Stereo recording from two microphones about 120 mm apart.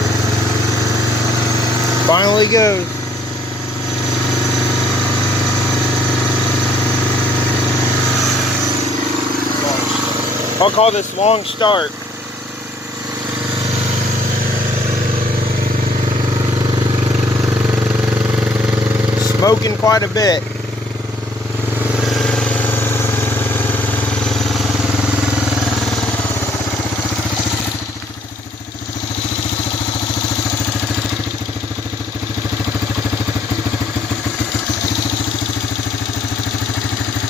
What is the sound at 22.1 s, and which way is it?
Vehicle, 5° left (ahead or behind).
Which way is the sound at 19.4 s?
30° left (ahead or behind).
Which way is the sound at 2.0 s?
35° left (ahead or behind).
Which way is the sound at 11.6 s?
40° left (ahead or behind).